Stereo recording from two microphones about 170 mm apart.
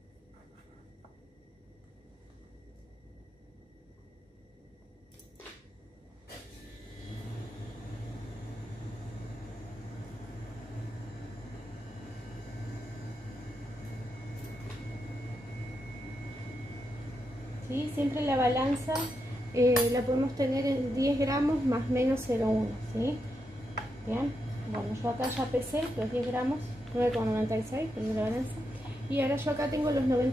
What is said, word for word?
¿Sí? Siempre la balanza eh, la podemos tener en diez gramos más menos cero coma uno, ¿sí? Bien, bueno, yo acá ya pesé los diez gramos, nueve coma noventa y seis, tengo la balanza, y ahora yo acá tengo los noventa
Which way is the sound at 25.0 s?
15° right (ahead or behind).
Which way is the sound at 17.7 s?
15° right (ahead or behind).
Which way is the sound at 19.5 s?
20° right (ahead or behind).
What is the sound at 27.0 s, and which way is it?
A woman's voice, 15° right (ahead or behind).